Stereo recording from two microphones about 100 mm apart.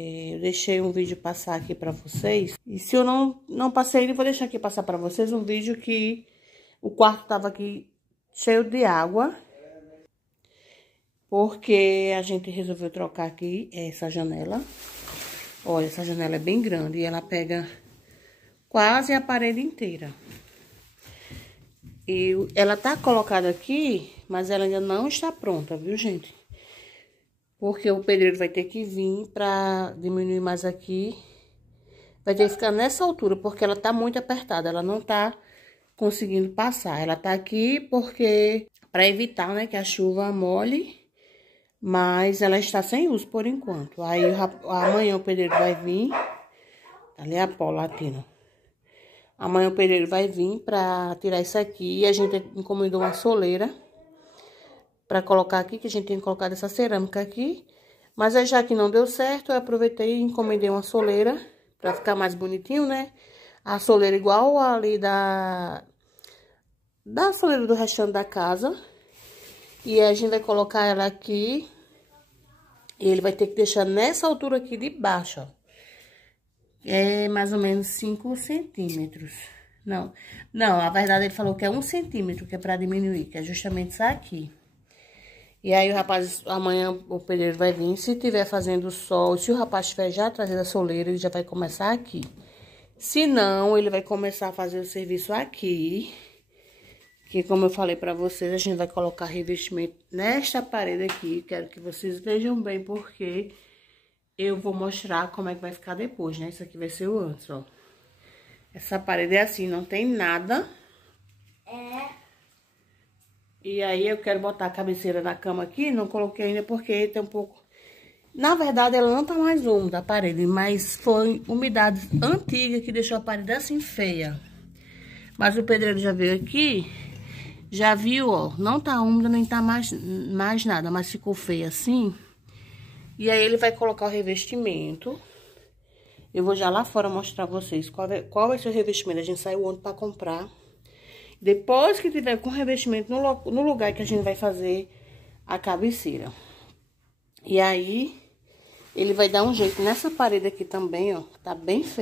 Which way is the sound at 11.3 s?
Centre (ahead or behind).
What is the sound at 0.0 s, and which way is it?
A woman's voice, 30° left (ahead or behind).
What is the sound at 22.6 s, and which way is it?
A woman's voice, 10° left (ahead or behind).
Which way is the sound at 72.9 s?
20° left (ahead or behind).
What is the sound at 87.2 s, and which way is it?
Speech, 30° left (ahead or behind).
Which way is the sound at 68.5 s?
45° left (ahead or behind).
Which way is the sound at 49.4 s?
20° left (ahead or behind).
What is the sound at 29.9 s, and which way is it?
A woman's voice, 25° left (ahead or behind).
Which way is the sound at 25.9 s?
45° left (ahead or behind).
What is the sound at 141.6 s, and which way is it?
Speech, 15° left (ahead or behind).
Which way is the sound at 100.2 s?
30° left (ahead or behind).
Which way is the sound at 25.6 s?
30° left (ahead or behind).